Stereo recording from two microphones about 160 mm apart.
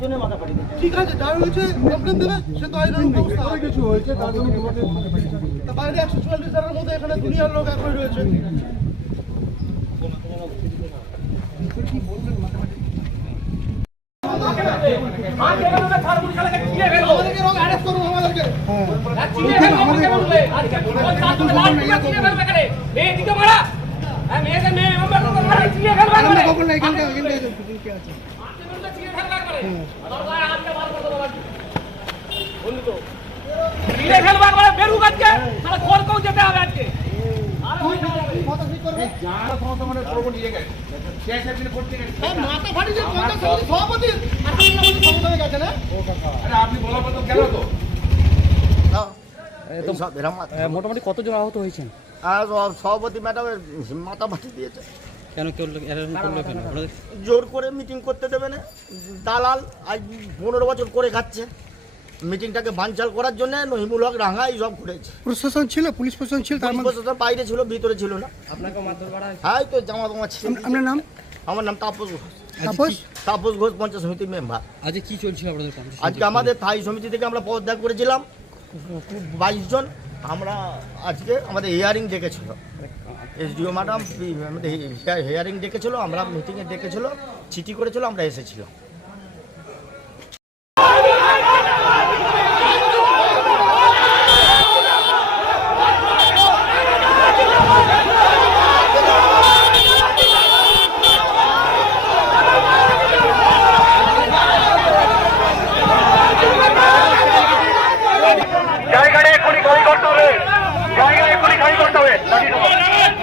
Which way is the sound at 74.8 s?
75° right (ahead or behind).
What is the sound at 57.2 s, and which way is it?
A man's voice, 10° right (ahead or behind).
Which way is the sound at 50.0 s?
10° right (ahead or behind).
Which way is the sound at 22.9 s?
Centre (ahead or behind).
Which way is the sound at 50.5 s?
40° left (ahead or behind).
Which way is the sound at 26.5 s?
90° right.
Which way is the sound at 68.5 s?
75° left (ahead or behind).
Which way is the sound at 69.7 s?
Centre (ahead or behind).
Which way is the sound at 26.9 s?
90° right.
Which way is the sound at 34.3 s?
10° left (ahead or behind).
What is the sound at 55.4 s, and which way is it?
A man's voice, 50° right (ahead or behind).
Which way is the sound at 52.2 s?
5° right (ahead or behind).